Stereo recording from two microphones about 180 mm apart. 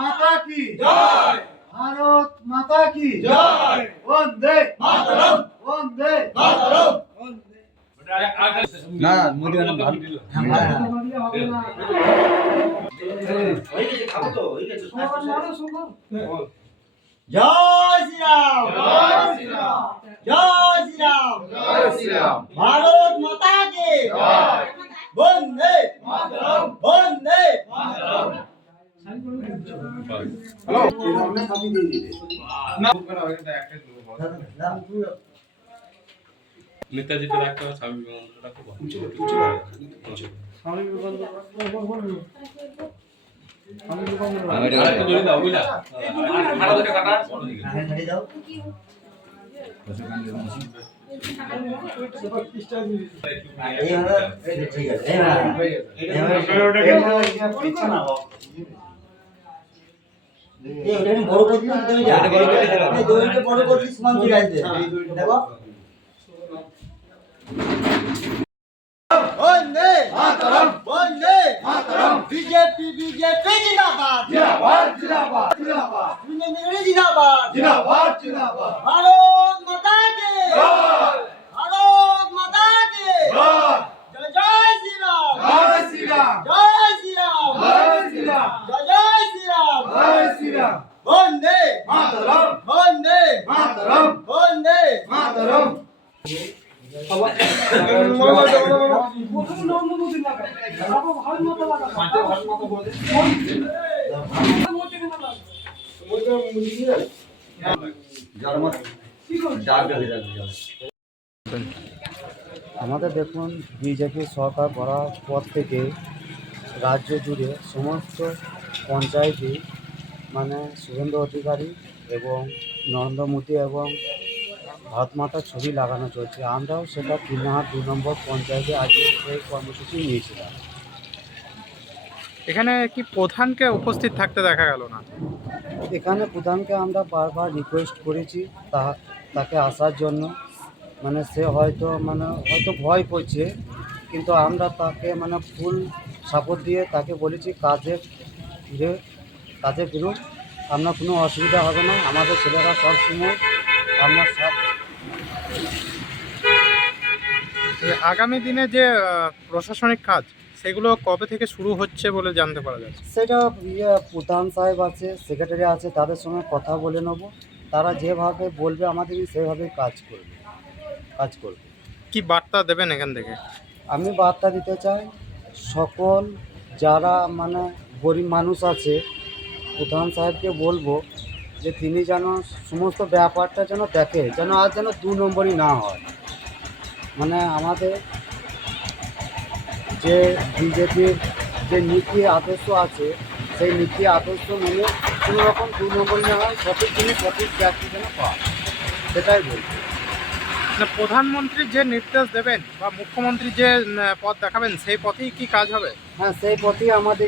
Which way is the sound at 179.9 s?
25° right (ahead or behind).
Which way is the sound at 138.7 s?
30° right (ahead or behind).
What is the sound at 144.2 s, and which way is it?
Speech, 30° right (ahead or behind).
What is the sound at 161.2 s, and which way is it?
A man's voice, 5° left (ahead or behind).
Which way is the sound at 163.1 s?
25° right (ahead or behind).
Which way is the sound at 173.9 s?
25° right (ahead or behind).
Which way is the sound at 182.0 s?
25° right (ahead or behind).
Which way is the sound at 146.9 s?
30° right (ahead or behind).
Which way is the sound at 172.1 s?
5° left (ahead or behind).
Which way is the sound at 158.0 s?
5° left (ahead or behind).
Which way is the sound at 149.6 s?
25° right (ahead or behind).